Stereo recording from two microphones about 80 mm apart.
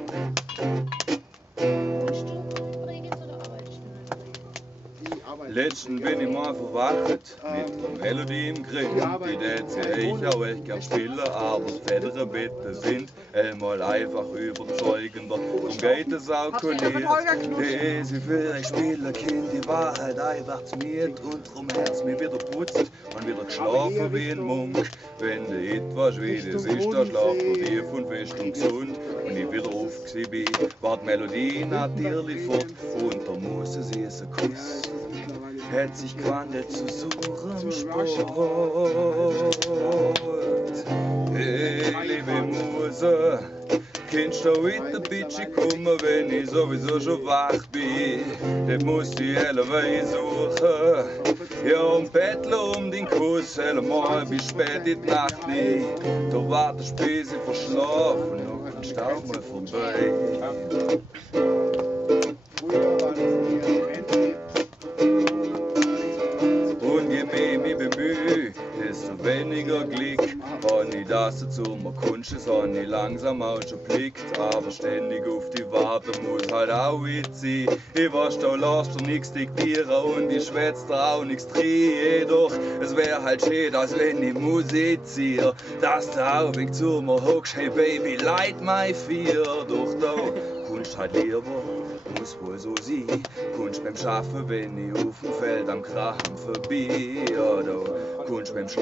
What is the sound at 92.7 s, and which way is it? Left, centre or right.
Music, centre.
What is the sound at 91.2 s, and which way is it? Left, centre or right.
Speech, centre.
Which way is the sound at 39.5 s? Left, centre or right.
Centre.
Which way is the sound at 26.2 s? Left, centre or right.
Centre.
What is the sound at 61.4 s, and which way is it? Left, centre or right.
Music, right.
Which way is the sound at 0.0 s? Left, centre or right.
Centre.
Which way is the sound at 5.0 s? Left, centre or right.
Centre.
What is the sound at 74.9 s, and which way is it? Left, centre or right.
Speech, centre.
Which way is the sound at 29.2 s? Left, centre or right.
Centre.